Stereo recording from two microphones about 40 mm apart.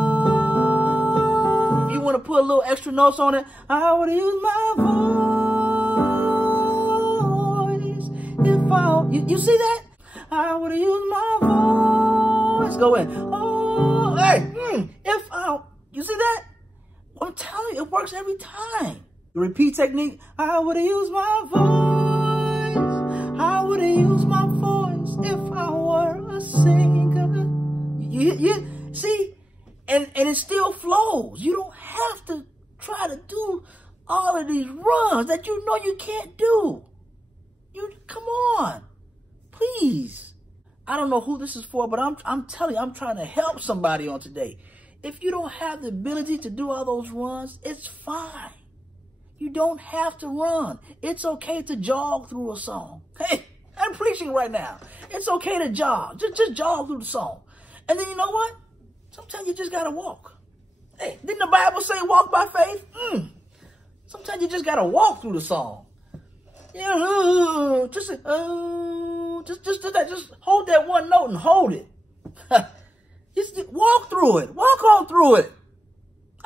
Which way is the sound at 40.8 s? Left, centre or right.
Right.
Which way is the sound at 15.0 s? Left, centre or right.
Right.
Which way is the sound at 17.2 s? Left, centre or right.
Right.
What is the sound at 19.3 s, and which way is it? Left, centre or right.
Speech, right.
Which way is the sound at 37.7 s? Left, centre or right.
Right.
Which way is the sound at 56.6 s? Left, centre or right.
Right.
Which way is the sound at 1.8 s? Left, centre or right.
Right.